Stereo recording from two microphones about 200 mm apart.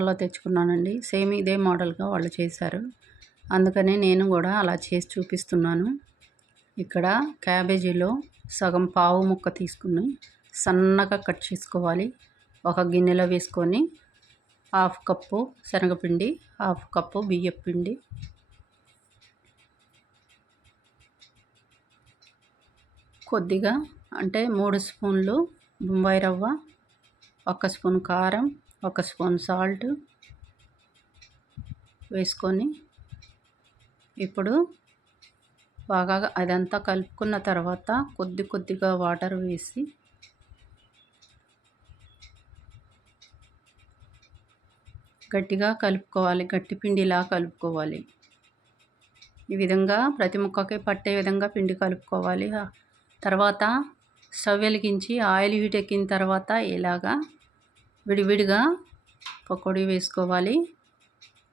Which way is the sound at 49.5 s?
10° right (ahead or behind).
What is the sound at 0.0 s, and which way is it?
A woman's voice, 10° right (ahead or behind).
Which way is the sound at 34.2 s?
10° right (ahead or behind).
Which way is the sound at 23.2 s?
5° right (ahead or behind).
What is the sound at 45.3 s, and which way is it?
Speech, 5° right (ahead or behind).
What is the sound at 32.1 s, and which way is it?
Speech, 5° right (ahead or behind).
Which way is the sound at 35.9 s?
5° right (ahead or behind).